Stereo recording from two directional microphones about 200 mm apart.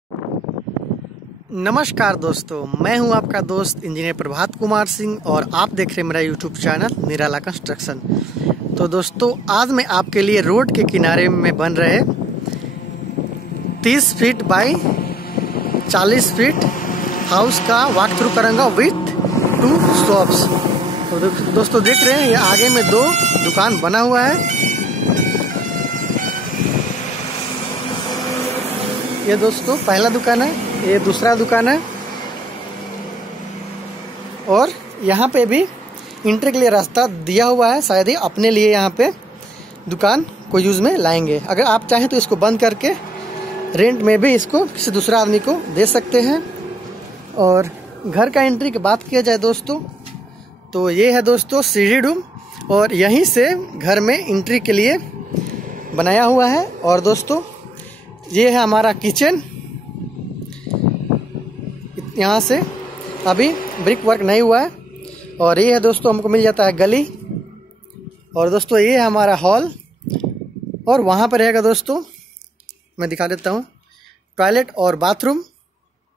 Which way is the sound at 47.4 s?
15° right (ahead or behind).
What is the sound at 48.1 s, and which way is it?
Speech, 5° right (ahead or behind).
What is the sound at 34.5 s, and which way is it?
Speech, 5° right (ahead or behind).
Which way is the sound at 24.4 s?
35° right (ahead or behind).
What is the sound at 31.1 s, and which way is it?
Speech, 20° left (ahead or behind).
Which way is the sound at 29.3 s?
Centre (ahead or behind).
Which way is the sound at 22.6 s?
35° right (ahead or behind).